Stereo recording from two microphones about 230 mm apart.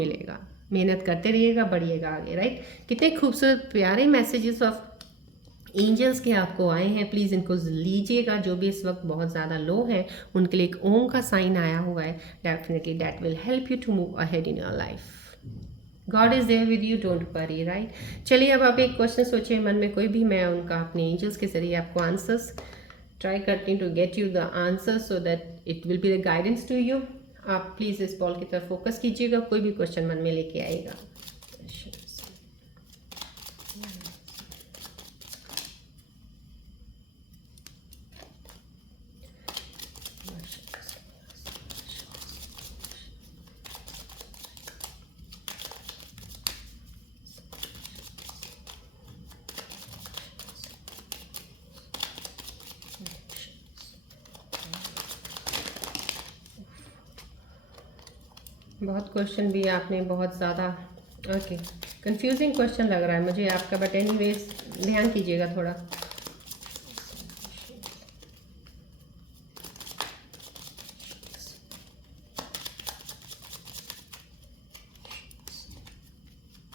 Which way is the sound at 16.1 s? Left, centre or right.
Right.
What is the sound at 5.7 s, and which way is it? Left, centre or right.
A woman's voice, right.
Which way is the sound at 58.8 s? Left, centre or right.
Right.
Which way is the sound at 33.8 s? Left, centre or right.
Right.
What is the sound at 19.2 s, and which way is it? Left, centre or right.
A woman's voice, right.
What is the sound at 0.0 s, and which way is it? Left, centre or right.
A woman's voice, right.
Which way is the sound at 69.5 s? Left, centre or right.
Centre.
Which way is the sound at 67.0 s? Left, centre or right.
Right.